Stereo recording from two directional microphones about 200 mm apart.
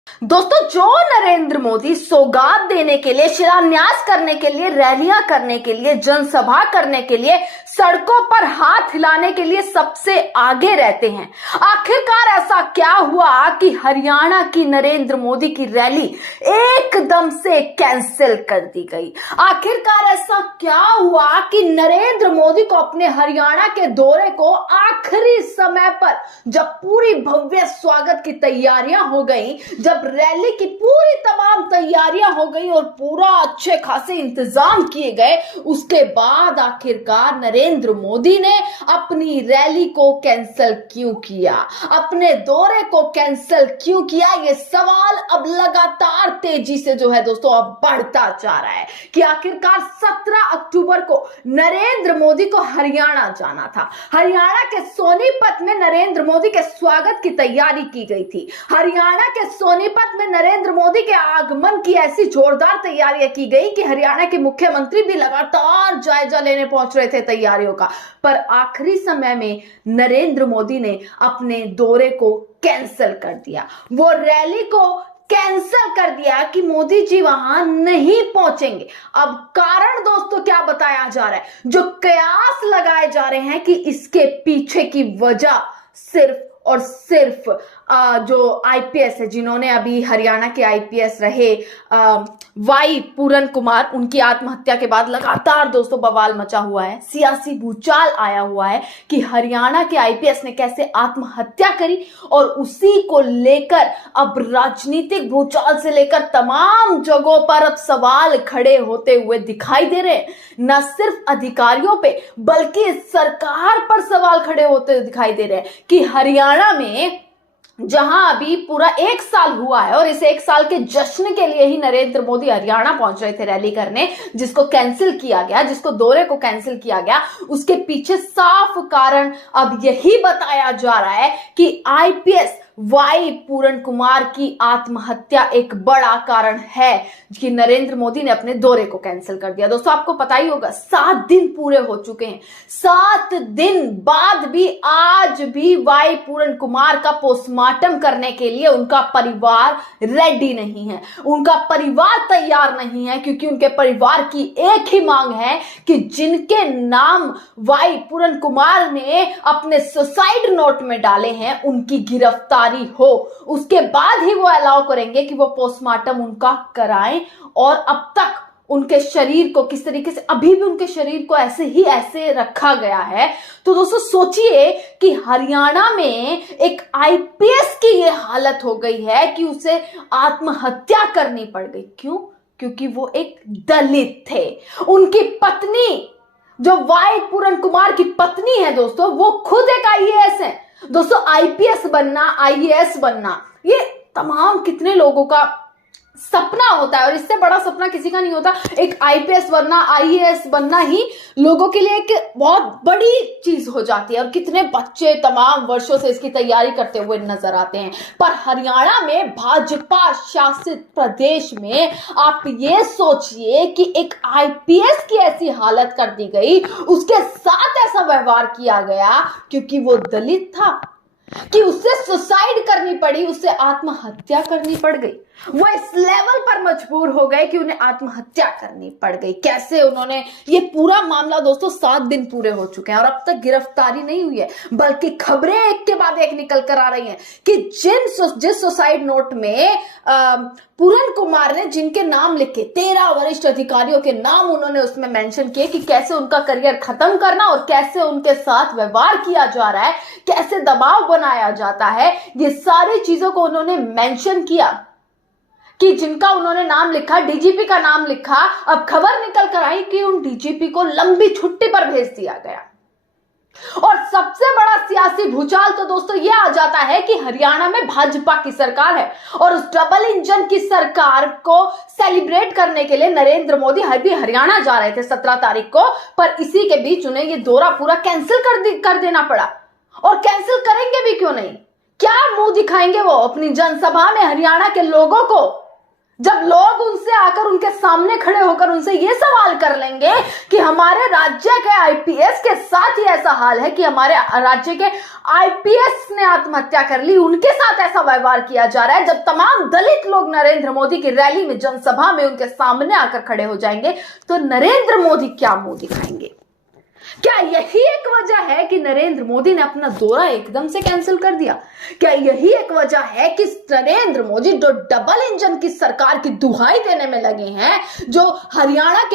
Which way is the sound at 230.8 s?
30° right (ahead or behind).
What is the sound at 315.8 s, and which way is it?
A woman's voice, 60° right (ahead or behind).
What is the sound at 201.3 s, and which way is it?
A woman's voice, 20° right (ahead or behind).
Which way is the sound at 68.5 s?
50° right (ahead or behind).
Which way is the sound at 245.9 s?
10° right (ahead or behind).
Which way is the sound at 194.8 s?
15° left (ahead or behind).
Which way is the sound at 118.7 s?
10° left (ahead or behind).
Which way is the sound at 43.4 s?
45° right (ahead or behind).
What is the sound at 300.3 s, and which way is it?
A woman's voice, 10° right (ahead or behind).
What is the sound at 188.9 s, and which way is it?
A woman's voice, 10° left (ahead or behind).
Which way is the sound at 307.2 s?
60° right (ahead or behind).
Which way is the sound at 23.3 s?
45° right (ahead or behind).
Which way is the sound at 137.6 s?
10° left (ahead or behind).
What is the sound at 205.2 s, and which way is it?
Speech, 25° right (ahead or behind).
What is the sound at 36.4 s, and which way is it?
A woman's voice, 25° right (ahead or behind).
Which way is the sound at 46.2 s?
45° right (ahead or behind).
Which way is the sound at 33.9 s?
15° right (ahead or behind).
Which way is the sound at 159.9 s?
10° left (ahead or behind).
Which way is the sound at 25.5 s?
45° right (ahead or behind).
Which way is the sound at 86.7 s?
50° right (ahead or behind).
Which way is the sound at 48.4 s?
45° right (ahead or behind).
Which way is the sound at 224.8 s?
60° right (ahead or behind).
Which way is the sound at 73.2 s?
45° right (ahead or behind).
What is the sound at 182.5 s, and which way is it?
A woman's voice, 10° left (ahead or behind).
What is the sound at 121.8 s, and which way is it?
A woman's voice, 10° left (ahead or behind).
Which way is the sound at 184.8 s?
15° left (ahead or behind).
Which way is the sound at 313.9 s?
70° right (ahead or behind).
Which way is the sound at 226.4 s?
60° right (ahead or behind).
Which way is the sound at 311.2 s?
65° right (ahead or behind).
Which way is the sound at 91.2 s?
50° right (ahead or behind).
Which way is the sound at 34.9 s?
35° right (ahead or behind).